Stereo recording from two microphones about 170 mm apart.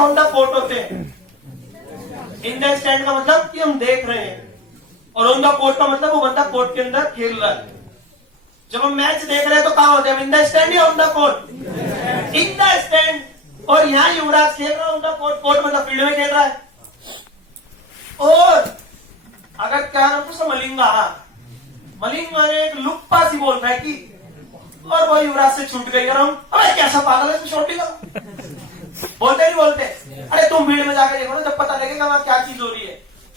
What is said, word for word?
Photo पे in the stand का मतलब कि हम देख रहे हैं, और ऑन द कोर्ट का मतलब वो बंदा कोर्ट के अंदर खेल रहा है। जब हम मैच देख रहे हैं तो कहां होते हैं, इन द स्टैंड या on the court? In the stand. और यहाँ युवराज खेल रहा है ऑन द कोर्ट, कोर्ट मतलब फील्ड में खेल रहा है। और अगर क्या नाम मलिंगा मलिंगा ने एक लुप्पा सी बोल रहा है कि और वो युवराज से छूट गई, और हम अरे कैसा पागल है तू, छोटी का बोलते नहीं बोलते? अरे तुम भीड़ में जाकर देखो ना, जब पता लगेगा वहां क्या चीज हो रही है।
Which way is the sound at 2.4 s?
40° right (ahead or behind).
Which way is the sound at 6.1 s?
40° right (ahead or behind).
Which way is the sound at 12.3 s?
40° right (ahead or behind).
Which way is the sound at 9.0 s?
40° right (ahead or behind).